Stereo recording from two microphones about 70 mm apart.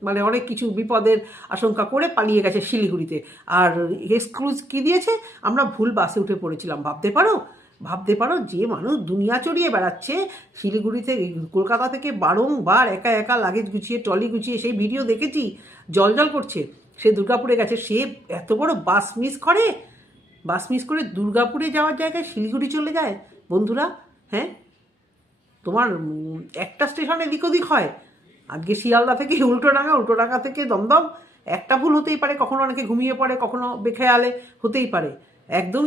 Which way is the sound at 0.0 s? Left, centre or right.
Right.